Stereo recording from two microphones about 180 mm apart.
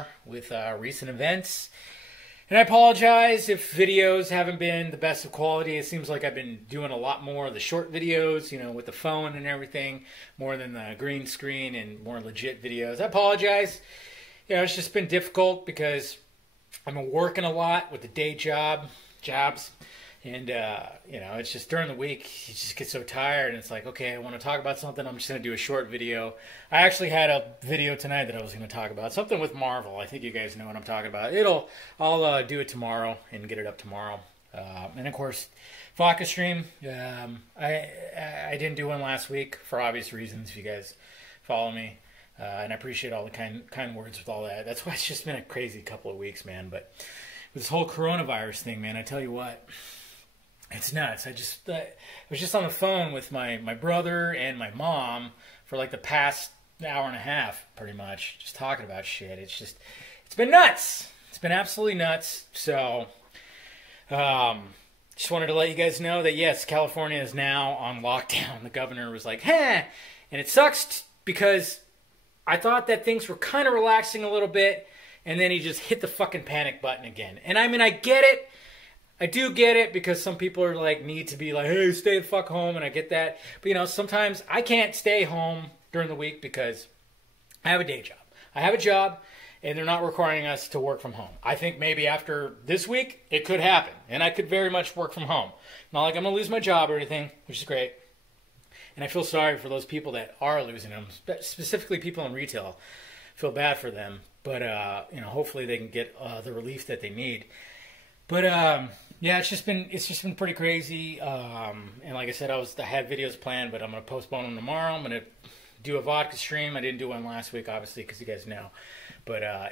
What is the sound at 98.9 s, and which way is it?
Speech, centre (ahead or behind).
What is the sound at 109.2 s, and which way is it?
Speech, 15° right (ahead or behind).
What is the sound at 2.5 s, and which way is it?
Speech, 5° right (ahead or behind).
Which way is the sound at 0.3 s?
Centre (ahead or behind).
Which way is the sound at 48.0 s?
5° right (ahead or behind).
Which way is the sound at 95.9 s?
Centre (ahead or behind).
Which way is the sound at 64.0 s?
5° right (ahead or behind).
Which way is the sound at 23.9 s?
Centre (ahead or behind).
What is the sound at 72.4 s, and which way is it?
Speech, 5° right (ahead or behind).